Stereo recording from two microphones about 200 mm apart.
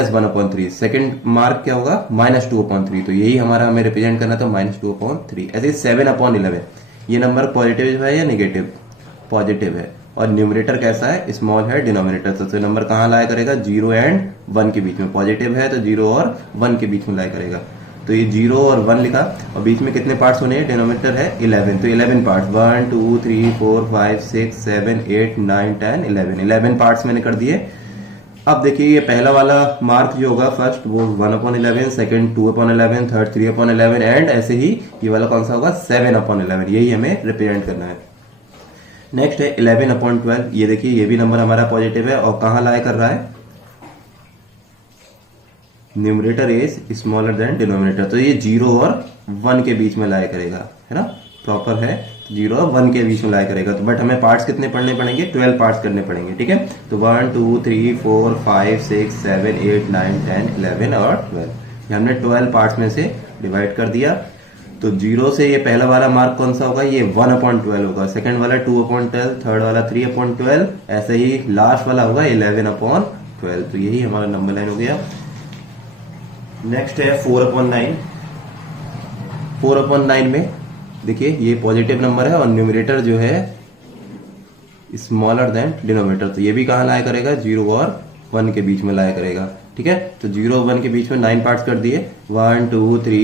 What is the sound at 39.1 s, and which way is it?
Speech, 60° right (ahead or behind).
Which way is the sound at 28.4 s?
65° right (ahead or behind).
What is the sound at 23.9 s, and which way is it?
Speech, 60° right (ahead or behind).